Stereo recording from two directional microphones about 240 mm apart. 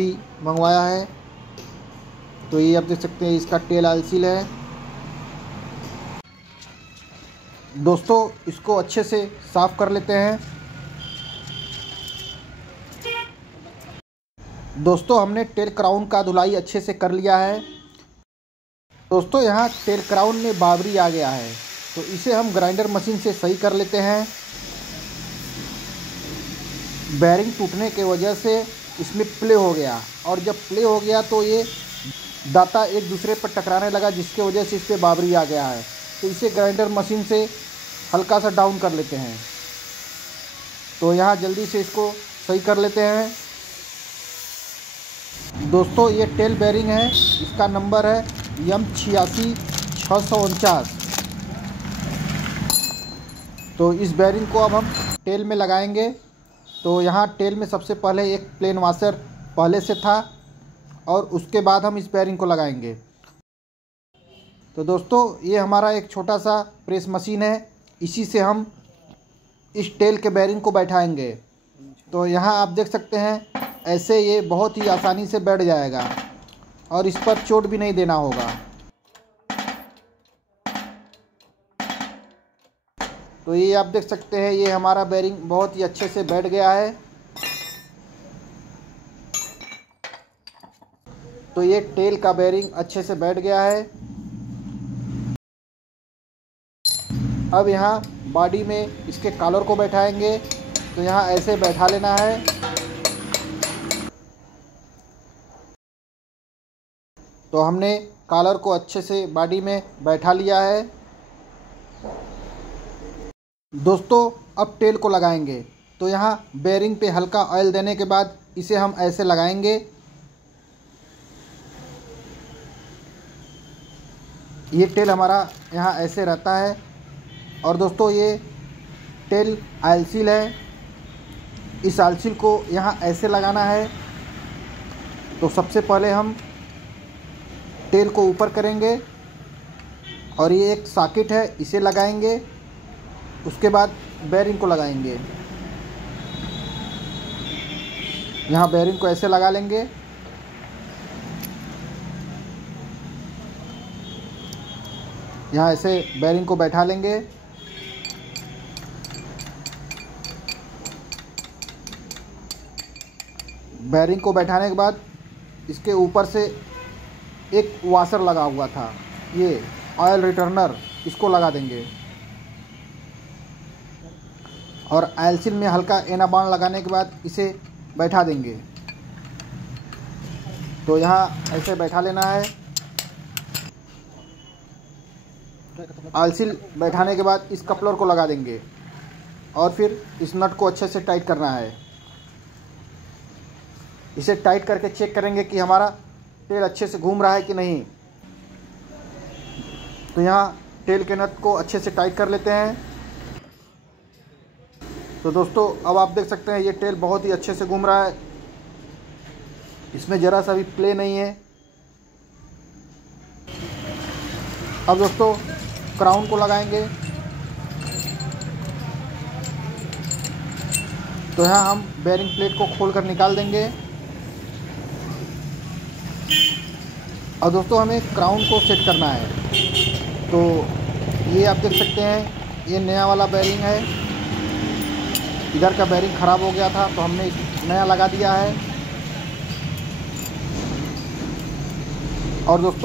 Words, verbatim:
मंगवाया है। तो ये आप देख सकते हैं इसका टेल ऑयल सील है। दोस्तों इसको अच्छे से साफ़ कर लेते हैं। दोस्तों हमने टेल क्राउन का धुलाई अच्छे से कर लिया है। दोस्तों यहाँ टेल क्राउन में बावरी आ गया है, तो इसे हम ग्राइंडर मशीन से सही कर लेते हैं। बैरिंग टूटने के वजह से इसमें प्ले हो गया, और जब प्ले हो गया तो ये दाता एक दूसरे पर टकराने लगा, जिसके वजह से इस पर बावरी आ गया है। तो इसे ग्राइंडर मशीन से हल्का सा डाउन कर लेते हैं। तो यहाँ जल्दी से इसको सही कर लेते हैं। दोस्तों ये टेल बैरिंग है, इसका नंबर है एम छियासी छः सौ उनचास। तो इस बैरिंग को अब हम टेल में लगाएंगे। तो यहाँ टेल में सबसे पहले एक प्लेन वाशर पहले से था, और उसके बाद हम इस बैरिंग को लगाएंगे। तो दोस्तों ये हमारा एक छोटा सा प्रेस मशीन है, इसी से हम इस टेल के बैरिंग को बैठाएंगे। तो यहाँ आप देख सकते हैं ऐसे ये बहुत ही आसानी से बैठ जाएगा, और इस पर चोट भी नहीं देना होगा। तो ये आप देख सकते हैं ये हमारा बैरिंग बहुत ही अच्छे से बैठ गया है। तो ये टेल का बैरिंग अच्छे से बैठ गया है। अब यहाँ बॉडी में इसके कॉलर को बैठाएंगे। तो यहाँ ऐसे बैठा लेना है। तो हमने कॉलर को अच्छे से बॉडी में बैठा लिया है। दोस्तों अब टेल को लगाएंगे। तो यहाँ बेरिंग पे हल्का ऑयल देने के बाद इसे हम ऐसे लगाएंगे। ये टेल हमारा यहाँ ऐसे रहता है। और दोस्तों ये टेल ऑयल सील है, इस ऑयल सील को यहाँ ऐसे लगाना है। तो सबसे पहले हम टेल को ऊपर करेंगे, और ये एक सॉकेट है इसे लगाएंगे। उसके बाद बेरिंग को लगाएंगे। यहाँ बेरिंग को ऐसे लगा लेंगे। यहाँ ऐसे बेरिंग को बैठा लेंगे। बेरिंग को बैठाने के बाद इसके ऊपर से एक वाशर लगा हुआ था, ये ऑयल रिटर्नर, इसको लगा देंगे। और ऑयल सील में हल्का एना बांड लगाने के बाद इसे बैठा देंगे। तो यहाँ ऐसे बैठा लेना है। ऑयल सील बैठाने के बाद इस कपलर को लगा देंगे, और फिर इस नट को अच्छे से टाइट करना है। इसे टाइट करके चेक करेंगे कि हमारा टेल अच्छे से घूम रहा है कि नहीं। तो यहाँ टेल के नट को अच्छे से टाइट कर लेते हैं। तो दोस्तों अब आप देख सकते हैं ये टेल बहुत ही अच्छे से घूम रहा है, इसमें ज़रा सा भी प्ले नहीं है। अब दोस्तों क्राउन को लगाएंगे। तो यहाँ हम बेरिंग प्लेट को खोलकर निकाल देंगे। और दोस्तों हमें क्राउन को सेट करना है। तो ये आप देख सकते हैं ये नया वाला बेरिंग है, इधर का बेरिंग ख़राब हो गया था तो हमने नया लगा दिया है। और दोस्तों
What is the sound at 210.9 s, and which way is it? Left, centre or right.
Speech, centre.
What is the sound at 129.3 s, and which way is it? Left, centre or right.
A woman's voice, centre.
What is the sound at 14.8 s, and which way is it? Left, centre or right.
Speech, centre.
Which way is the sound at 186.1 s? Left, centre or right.
Centre.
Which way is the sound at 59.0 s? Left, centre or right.
Centre.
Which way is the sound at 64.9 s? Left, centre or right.
Centre.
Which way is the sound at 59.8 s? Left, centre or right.
Centre.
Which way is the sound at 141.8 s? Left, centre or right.
Centre.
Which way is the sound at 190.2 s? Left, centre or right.
Centre.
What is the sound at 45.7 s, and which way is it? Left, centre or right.
Speech, centre.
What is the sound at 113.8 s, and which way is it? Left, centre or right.
A woman's voice, centre.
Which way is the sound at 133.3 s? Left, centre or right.
Centre.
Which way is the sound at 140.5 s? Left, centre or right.
Centre.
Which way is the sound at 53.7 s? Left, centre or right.
Centre.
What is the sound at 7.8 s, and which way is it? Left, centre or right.
Speech, centre.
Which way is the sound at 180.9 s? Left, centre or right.
Centre.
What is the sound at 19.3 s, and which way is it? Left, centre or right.
Speech, centre.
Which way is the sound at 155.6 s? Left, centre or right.
Centre.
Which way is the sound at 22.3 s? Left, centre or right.
Centre.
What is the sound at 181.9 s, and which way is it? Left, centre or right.
Speech, centre.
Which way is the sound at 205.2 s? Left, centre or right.
Centre.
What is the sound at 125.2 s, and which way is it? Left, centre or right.
A woman's voice, centre.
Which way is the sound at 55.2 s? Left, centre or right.
Centre.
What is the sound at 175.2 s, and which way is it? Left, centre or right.
Speech, centre.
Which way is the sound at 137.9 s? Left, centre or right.
Centre.